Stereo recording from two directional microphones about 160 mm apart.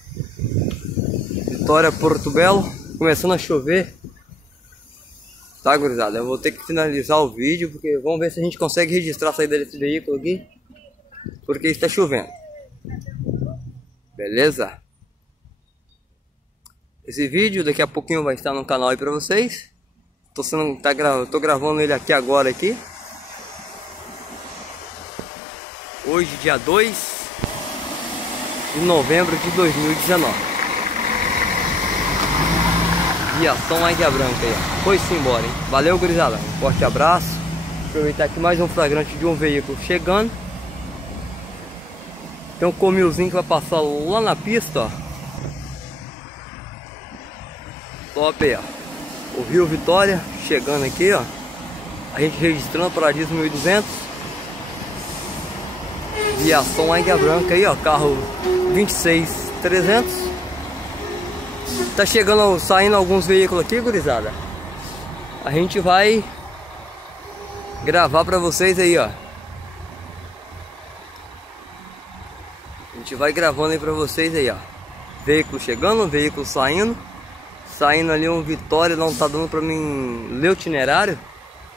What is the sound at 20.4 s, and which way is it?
Speech, 20° right (ahead or behind).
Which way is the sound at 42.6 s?
10° right (ahead or behind).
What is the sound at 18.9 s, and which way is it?
Speech, 25° right (ahead or behind).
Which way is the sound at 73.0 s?
10° right (ahead or behind).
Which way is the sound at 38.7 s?
10° right (ahead or behind).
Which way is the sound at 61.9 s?
15° right (ahead or behind).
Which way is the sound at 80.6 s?
Centre (ahead or behind).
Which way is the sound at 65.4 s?
Centre (ahead or behind).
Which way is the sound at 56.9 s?
15° right (ahead or behind).